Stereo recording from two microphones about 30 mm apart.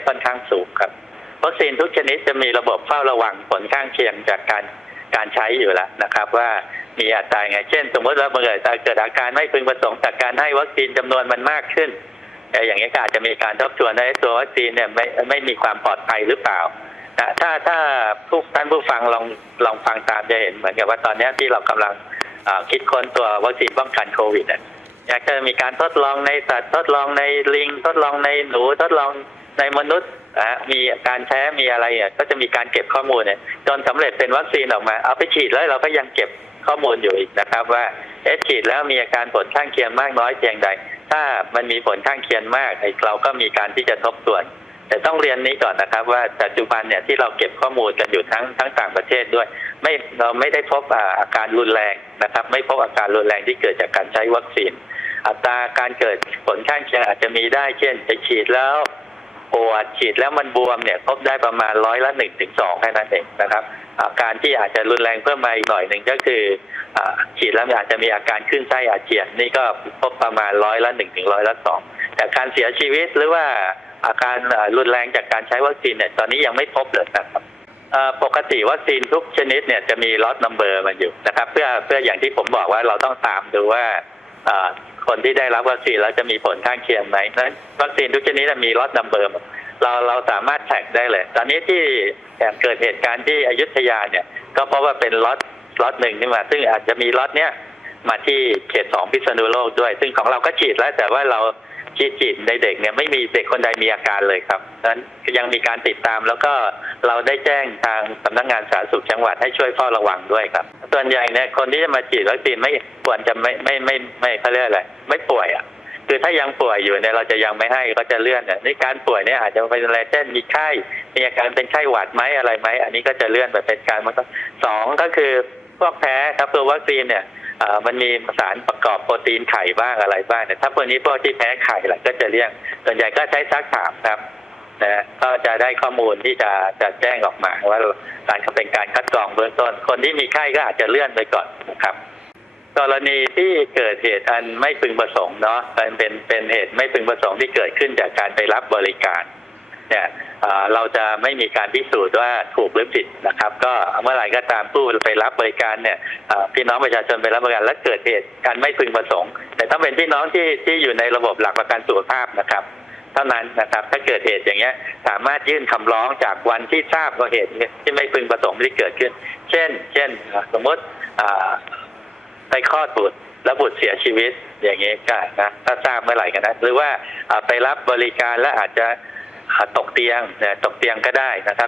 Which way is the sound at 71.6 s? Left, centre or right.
Centre.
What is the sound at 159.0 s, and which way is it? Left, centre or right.
A man's voice, centre.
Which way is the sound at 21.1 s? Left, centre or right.
Centre.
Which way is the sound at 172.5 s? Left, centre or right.
Centre.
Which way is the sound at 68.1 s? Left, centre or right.
Centre.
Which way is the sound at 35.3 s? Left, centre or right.
Centre.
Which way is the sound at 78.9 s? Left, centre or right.
Centre.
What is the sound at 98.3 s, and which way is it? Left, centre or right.
A man's voice, centre.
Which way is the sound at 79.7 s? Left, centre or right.
Centre.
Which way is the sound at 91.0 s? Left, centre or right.
Centre.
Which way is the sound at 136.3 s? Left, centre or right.
Centre.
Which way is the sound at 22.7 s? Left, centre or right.
Centre.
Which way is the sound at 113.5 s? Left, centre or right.
Centre.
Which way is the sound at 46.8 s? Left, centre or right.
Centre.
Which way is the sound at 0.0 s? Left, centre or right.
Centre.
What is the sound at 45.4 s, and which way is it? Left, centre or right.
A man's voice, centre.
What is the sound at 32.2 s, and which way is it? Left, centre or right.
A man's voice, centre.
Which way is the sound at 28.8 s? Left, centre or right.
Centre.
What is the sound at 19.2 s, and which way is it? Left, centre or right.
A man's voice, centre.